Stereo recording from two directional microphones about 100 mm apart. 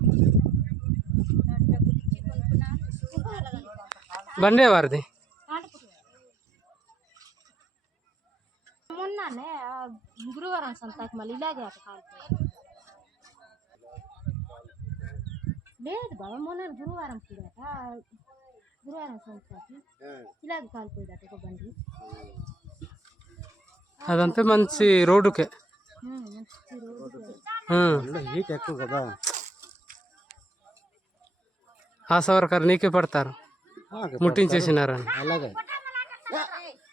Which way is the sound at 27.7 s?
15° left (ahead or behind).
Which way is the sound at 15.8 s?
25° right (ahead or behind).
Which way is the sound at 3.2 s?
20° right (ahead or behind).